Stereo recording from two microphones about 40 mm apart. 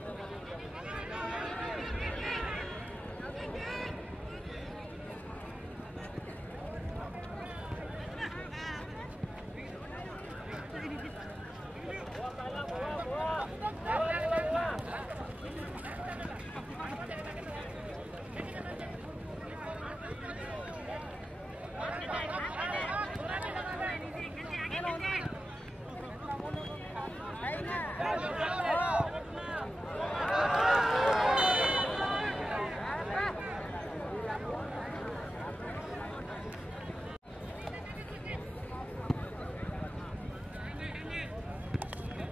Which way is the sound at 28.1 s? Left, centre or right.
Right.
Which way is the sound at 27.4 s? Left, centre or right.
Left.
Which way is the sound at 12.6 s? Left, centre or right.
Centre.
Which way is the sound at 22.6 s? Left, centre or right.
Right.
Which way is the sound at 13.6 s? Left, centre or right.
Right.